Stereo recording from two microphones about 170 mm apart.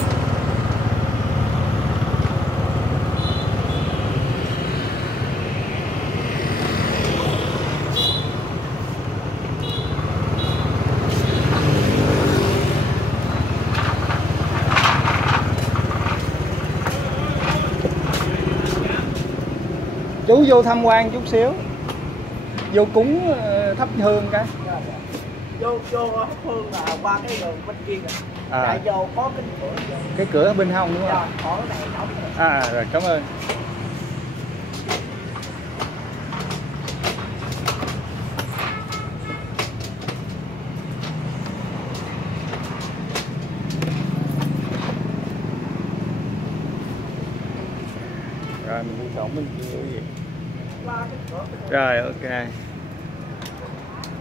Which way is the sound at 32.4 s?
20° right (ahead or behind).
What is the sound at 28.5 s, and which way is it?
Speech, 25° right (ahead or behind).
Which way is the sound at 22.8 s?
25° right (ahead or behind).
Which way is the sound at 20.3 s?
25° right (ahead or behind).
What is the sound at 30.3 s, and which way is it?
Speech, 20° right (ahead or behind).